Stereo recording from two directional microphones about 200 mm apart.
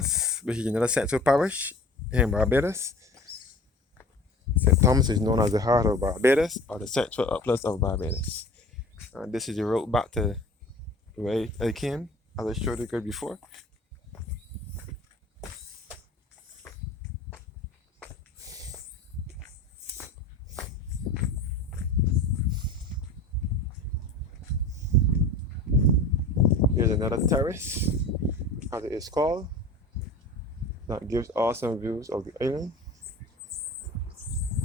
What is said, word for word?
Begin to Saint Sulpice Parish here in Barbados. Saint Thomas is known as the heart of Barbados, or the central uplands of Barbados. Uh, this is the road back to where I came, as I showed you before. Here's another terrace, as it is called, that gives awesome views of the island.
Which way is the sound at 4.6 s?
15° right (ahead or behind).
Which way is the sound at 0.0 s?
5° right (ahead or behind).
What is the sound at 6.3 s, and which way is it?
Speech, centre (ahead or behind).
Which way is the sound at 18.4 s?
15° right (ahead or behind).